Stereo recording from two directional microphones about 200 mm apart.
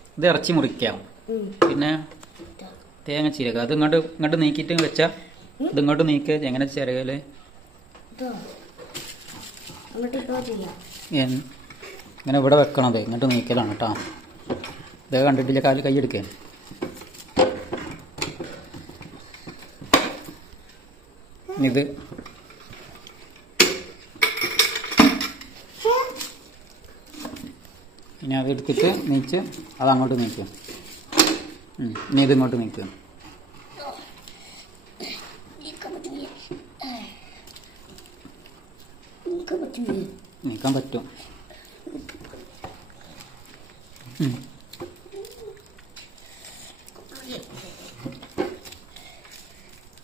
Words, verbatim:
ഇത് ഇറച്ചി മുറിക്കാം, പിന്നെ തേങ്ങ ചീരക. അത് ഇങ്ങോട്ട് ഇങ്ങോട്ട് നീക്കിയിട്ട് വെച്ചാ ഇത് ഇങ്ങോട്ട് നീക്കുക. എങ്ങനെ ചിരകല് ഇങ്ങനെ ഇവിടെ വെക്കണത് ഇങ്ങോട്ട് നീക്കലാണ് കേട്ടോ. ഇതൊക്കെ കണ്ടിട്ടില്ല, കാല് കൈ എടുക്കുക. ഇത് ഇനി അത് എടുത്തിട്ട് നീച്ച് അത് അങ്ങോട്ട് നീക്കുക. ഇനി ഇത് ഇങ്ങോട്ട് നീക്കുക. നീക്കാൻ പറ്റും.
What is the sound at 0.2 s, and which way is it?
Speech, 10° right (ahead or behind).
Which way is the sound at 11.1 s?
10° left (ahead or behind).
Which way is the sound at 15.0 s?
15° left (ahead or behind).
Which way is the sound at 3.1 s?
Centre (ahead or behind).